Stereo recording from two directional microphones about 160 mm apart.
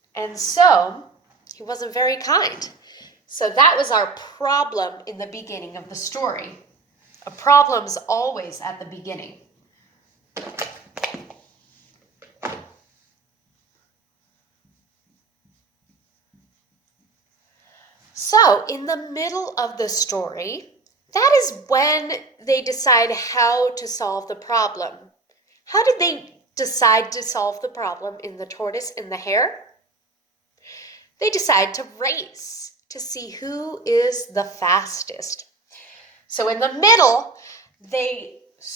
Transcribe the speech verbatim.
And so he wasn't very kind. So that was our problem in the beginning of the story. A problem's always at the beginning. So in the middle of the story, that is when they decide how to solve the problem. How did they decide to solve the problem in The Tortoise and the Hare? They decide to race to see who is the fastest. So in the middle, they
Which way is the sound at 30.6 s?
20° left (ahead or behind).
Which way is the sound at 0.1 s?
20° left (ahead or behind).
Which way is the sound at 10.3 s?
15° right (ahead or behind).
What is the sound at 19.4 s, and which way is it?
A woman's voice, 20° left (ahead or behind).